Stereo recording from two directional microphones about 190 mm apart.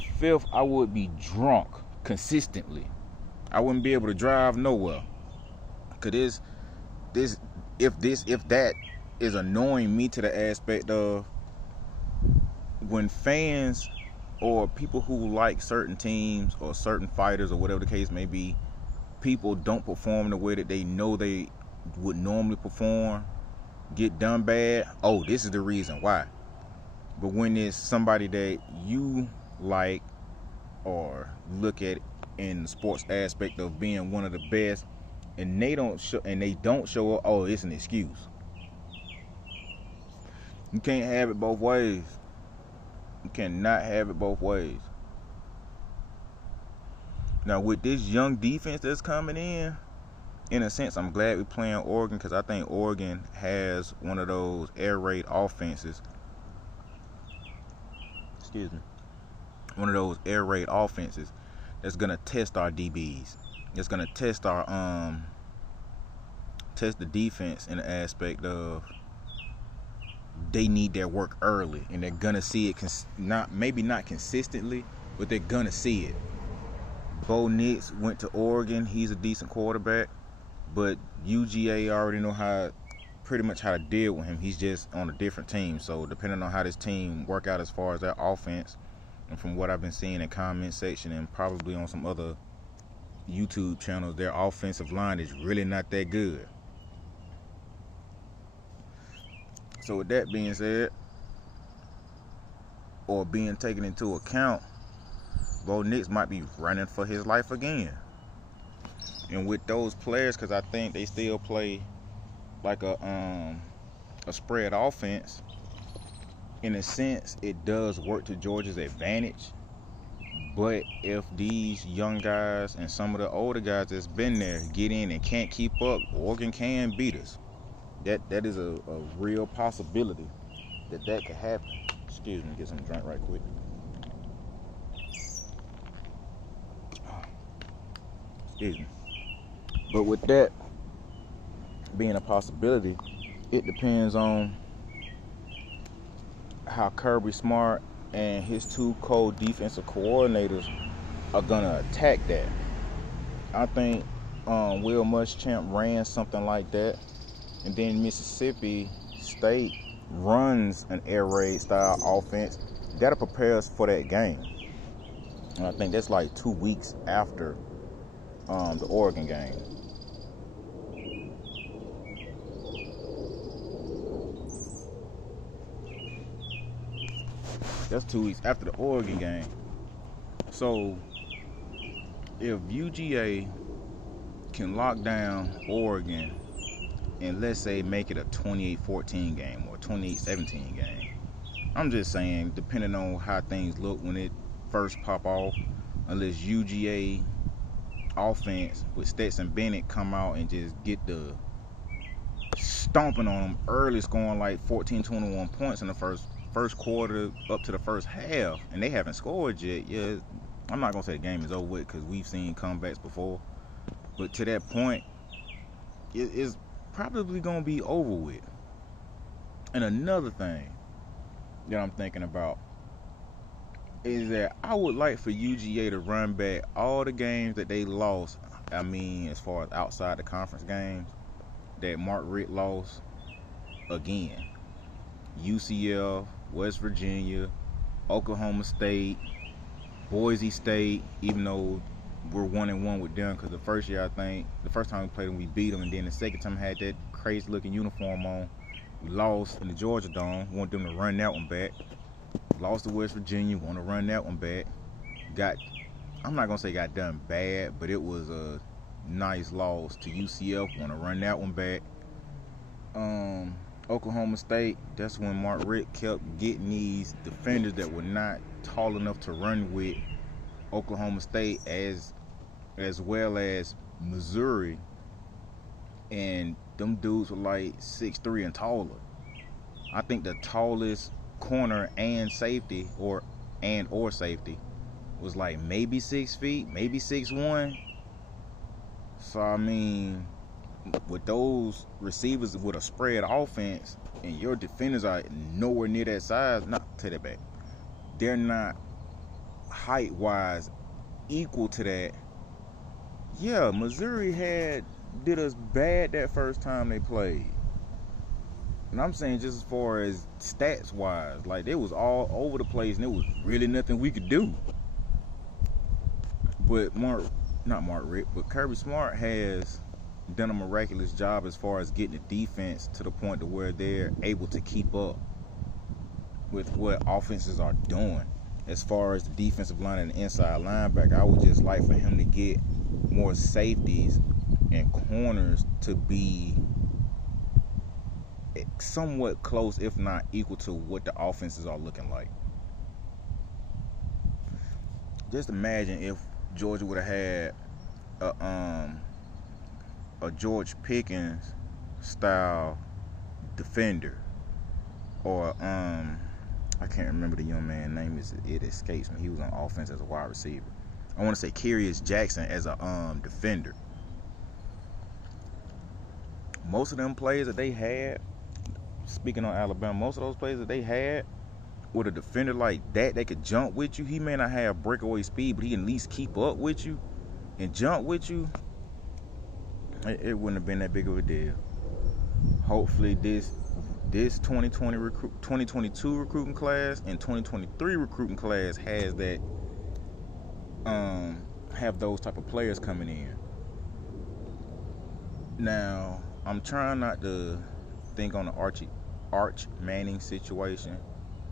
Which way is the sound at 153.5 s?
20° left (ahead or behind).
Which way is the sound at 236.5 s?
5° left (ahead or behind).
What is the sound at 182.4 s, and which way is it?
Speech, 5° left (ahead or behind).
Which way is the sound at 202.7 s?
5° left (ahead or behind).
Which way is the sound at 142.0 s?
25° left (ahead or behind).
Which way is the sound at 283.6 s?
10° left (ahead or behind).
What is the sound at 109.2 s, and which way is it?
Speech, 15° right (ahead or behind).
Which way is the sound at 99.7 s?
Centre (ahead or behind).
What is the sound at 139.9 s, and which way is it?
Speech, centre (ahead or behind).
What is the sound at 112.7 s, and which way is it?
Speech, 5° right (ahead or behind).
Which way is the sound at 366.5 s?
10° left (ahead or behind).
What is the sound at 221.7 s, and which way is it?
Speech, 5° left (ahead or behind).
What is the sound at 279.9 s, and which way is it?
Speech, 10° left (ahead or behind).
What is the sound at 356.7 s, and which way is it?
Speech, 15° left (ahead or behind).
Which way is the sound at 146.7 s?
20° left (ahead or behind).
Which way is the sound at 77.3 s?
10° right (ahead or behind).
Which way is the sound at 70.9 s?
Centre (ahead or behind).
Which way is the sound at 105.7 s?
10° right (ahead or behind).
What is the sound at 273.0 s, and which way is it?
Speech, 15° left (ahead or behind).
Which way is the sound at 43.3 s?
5° right (ahead or behind).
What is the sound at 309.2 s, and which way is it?
Speech, 15° left (ahead or behind).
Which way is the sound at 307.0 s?
15° left (ahead or behind).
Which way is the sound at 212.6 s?
Centre (ahead or behind).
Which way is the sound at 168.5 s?
20° left (ahead or behind).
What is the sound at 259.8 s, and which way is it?
Speech, 15° left (ahead or behind).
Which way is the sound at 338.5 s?
10° left (ahead or behind).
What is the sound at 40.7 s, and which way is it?
Speech, 5° right (ahead or behind).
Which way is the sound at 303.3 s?
10° left (ahead or behind).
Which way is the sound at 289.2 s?
10° left (ahead or behind).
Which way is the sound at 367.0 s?
Centre (ahead or behind).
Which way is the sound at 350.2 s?
5° left (ahead or behind).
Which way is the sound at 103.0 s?
10° right (ahead or behind).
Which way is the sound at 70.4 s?
Centre (ahead or behind).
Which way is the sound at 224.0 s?
5° left (ahead or behind).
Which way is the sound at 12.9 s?
5° right (ahead or behind).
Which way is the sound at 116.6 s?
5° right (ahead or behind).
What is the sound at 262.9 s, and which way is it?
Speech, 15° left (ahead or behind).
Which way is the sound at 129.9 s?
10° left (ahead or behind).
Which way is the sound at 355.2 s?
Centre (ahead or behind).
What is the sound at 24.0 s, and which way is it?
Speech, 5° right (ahead or behind).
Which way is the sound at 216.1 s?
5° left (ahead or behind).